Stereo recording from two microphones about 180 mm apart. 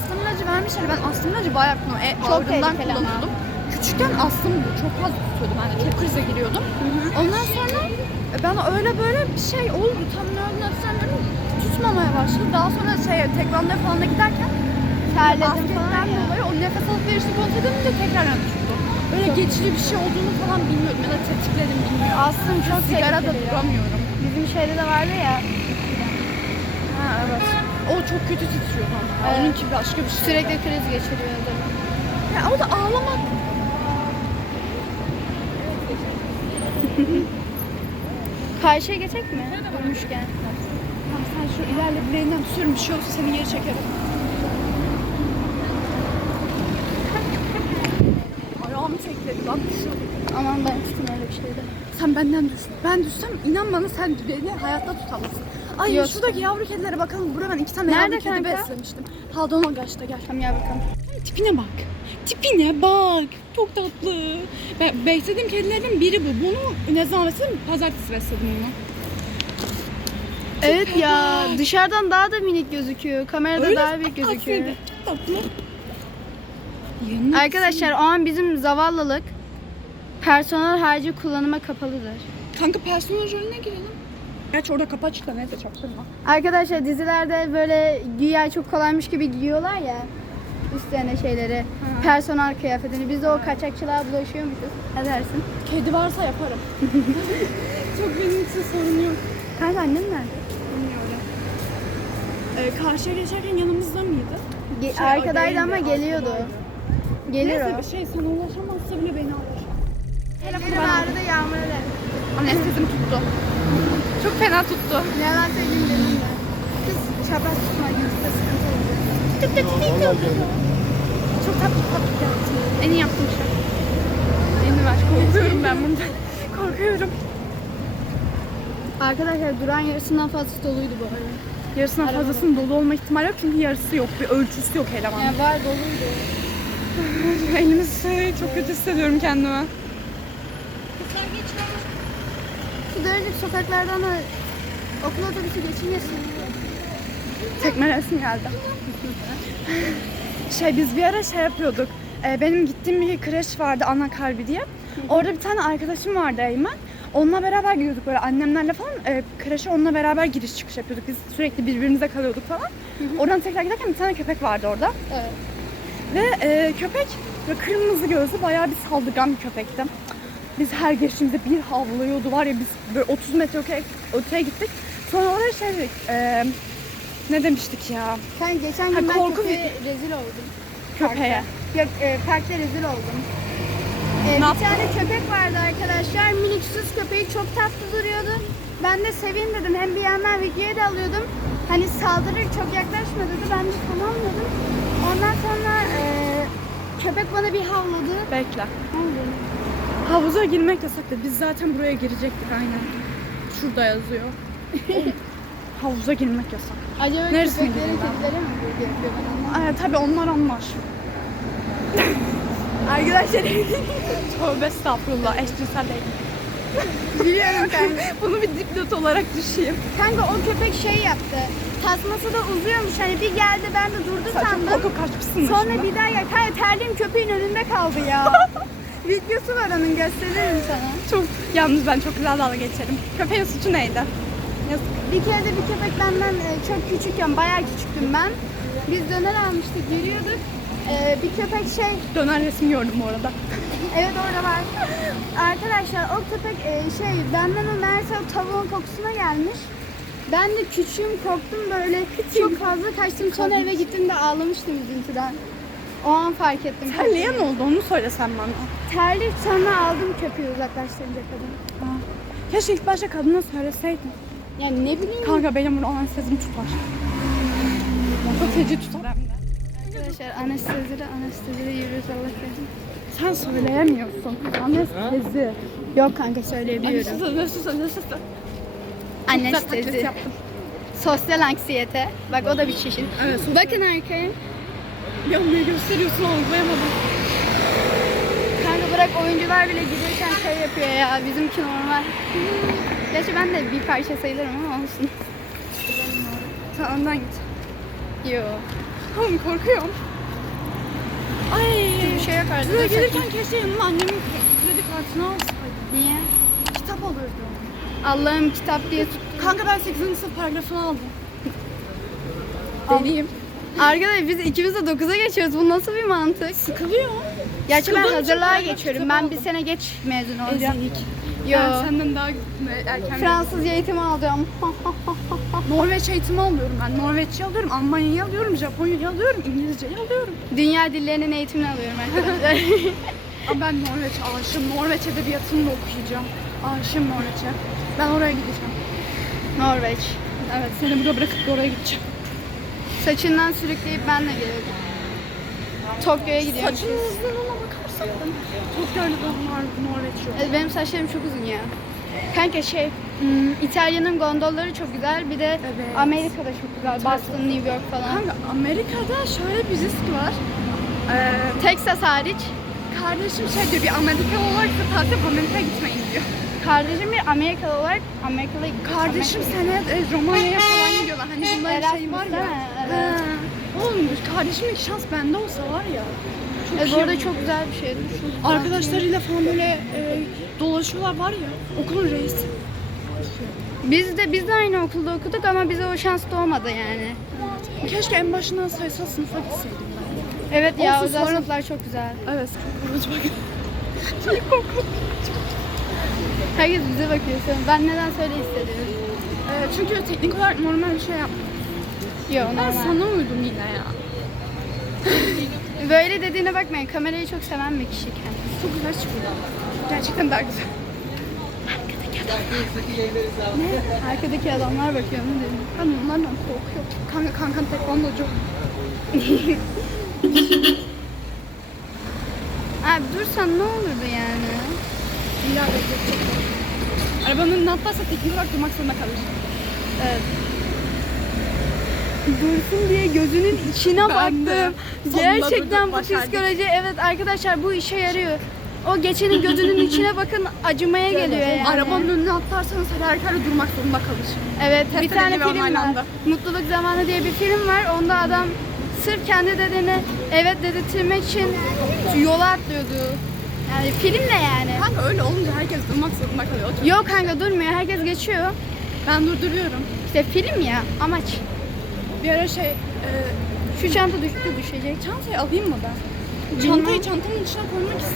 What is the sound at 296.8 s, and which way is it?
Speech, 15° right (ahead or behind).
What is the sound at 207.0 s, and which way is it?
Speech, 25° left (ahead or behind).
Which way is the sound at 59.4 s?
25° right (ahead or behind).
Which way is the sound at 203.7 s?
65° right (ahead or behind).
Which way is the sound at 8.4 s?
15° right (ahead or behind).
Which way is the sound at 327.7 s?
20° right (ahead or behind).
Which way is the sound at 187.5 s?
20° left (ahead or behind).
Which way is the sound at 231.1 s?
Centre (ahead or behind).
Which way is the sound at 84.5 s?
70° right (ahead or behind).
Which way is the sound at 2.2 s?
Centre (ahead or behind).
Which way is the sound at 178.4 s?
20° left (ahead or behind).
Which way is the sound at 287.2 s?
60° right (ahead or behind).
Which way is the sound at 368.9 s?
20° right (ahead or behind).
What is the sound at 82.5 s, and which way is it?
A woman's voice, 60° right (ahead or behind).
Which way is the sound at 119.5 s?
Centre (ahead or behind).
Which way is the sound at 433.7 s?
5° left (ahead or behind).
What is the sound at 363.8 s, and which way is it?
Speech, 20° right (ahead or behind).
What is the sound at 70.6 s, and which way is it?
A woman's voice, centre (ahead or behind).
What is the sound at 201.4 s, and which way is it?
Speech, 60° right (ahead or behind).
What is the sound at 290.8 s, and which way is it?
Speech, 5° right (ahead or behind).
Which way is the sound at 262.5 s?
Centre (ahead or behind).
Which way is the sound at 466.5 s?
35° right (ahead or behind).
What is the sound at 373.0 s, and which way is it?
Speech, 20° right (ahead or behind).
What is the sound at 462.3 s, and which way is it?
Speech, 30° right (ahead or behind).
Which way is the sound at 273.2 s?
35° right (ahead or behind).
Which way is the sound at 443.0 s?
20° right (ahead or behind).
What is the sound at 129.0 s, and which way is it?
Speech, 25° left (ahead or behind).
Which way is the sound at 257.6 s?
10° right (ahead or behind).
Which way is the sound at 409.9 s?
20° right (ahead or behind).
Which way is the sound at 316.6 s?
35° right (ahead or behind).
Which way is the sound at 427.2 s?
25° right (ahead or behind).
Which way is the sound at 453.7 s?
Centre (ahead or behind).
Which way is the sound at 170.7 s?
5° left (ahead or behind).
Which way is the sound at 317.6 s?
Centre (ahead or behind).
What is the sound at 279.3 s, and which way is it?
A woman's voice, centre (ahead or behind).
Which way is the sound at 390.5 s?
Centre (ahead or behind).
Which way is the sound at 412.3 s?
Centre (ahead or behind).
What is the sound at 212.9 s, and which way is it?
Speech, 10° left (ahead or behind).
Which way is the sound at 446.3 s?
Centre (ahead or behind).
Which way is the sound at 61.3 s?
45° right (ahead or behind).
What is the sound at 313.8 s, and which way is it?
Speech, centre (ahead or behind).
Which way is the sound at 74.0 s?
50° right (ahead or behind).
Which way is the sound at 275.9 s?
15° right (ahead or behind).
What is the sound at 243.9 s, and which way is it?
Speech, 15° left (ahead or behind).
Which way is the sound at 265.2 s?
5° right (ahead or behind).